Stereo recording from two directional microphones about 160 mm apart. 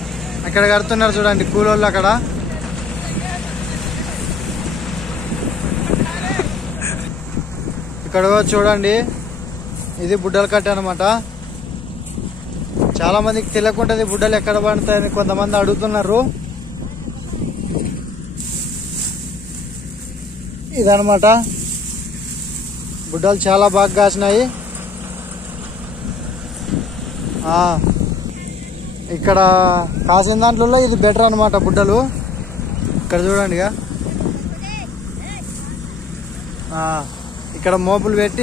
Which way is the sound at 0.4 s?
5° left (ahead or behind).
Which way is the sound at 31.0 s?
40° right (ahead or behind).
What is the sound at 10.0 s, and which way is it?
Speech, centre (ahead or behind).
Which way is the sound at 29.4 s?
15° right (ahead or behind).